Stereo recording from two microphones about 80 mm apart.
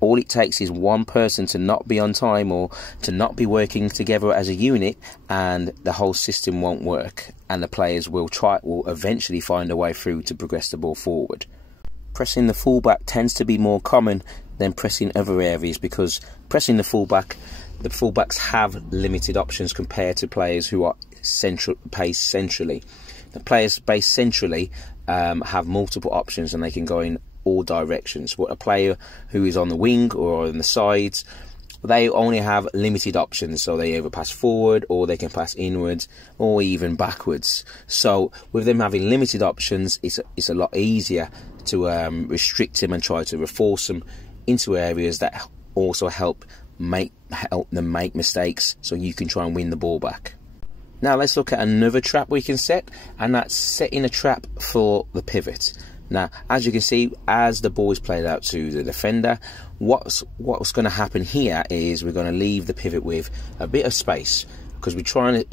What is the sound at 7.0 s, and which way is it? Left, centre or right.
Speech, left.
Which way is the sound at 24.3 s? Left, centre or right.
Centre.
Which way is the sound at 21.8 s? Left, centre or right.
Centre.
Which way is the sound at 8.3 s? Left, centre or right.
Centre.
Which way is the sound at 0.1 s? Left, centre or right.
Left.